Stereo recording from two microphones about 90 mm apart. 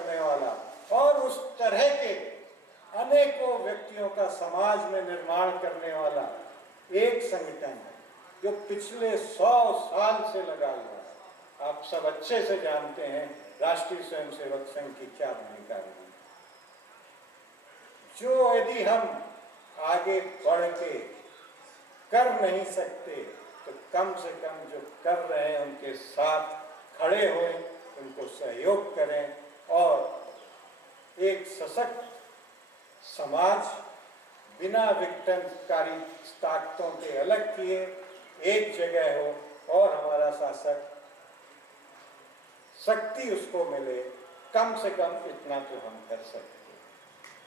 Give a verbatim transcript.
वाला और उस तरह के अनेकों व्यक्तियों का समाज में निर्माण करने वाला एक संगठन है जो पिछले सौ साल से लगा हुआ है। आप सब अच्छे से जानते हैं राष्ट्रीय स्वयंसेवक संघ की क्या भूमिका रही। जो यदि हम आगे बढ़ के कर नहीं सकते तो कम से कम जो कर रहे हैं उनके साथ खड़े हों, उनको सहयोग करें और एक सशक्त समाज बिना विघटनकारी ताकतों के अलग किए एक जगह हो और हमारा शासक शक्ति उसको मिले, कम से कम इतना तो हम कर सकते।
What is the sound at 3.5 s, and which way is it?
Speech, 45° left (ahead or behind).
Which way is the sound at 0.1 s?
35° left (ahead or behind).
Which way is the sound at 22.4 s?
20° left (ahead or behind).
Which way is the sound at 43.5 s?
40° left (ahead or behind).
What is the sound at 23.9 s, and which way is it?
A man's voice, 30° left (ahead or behind).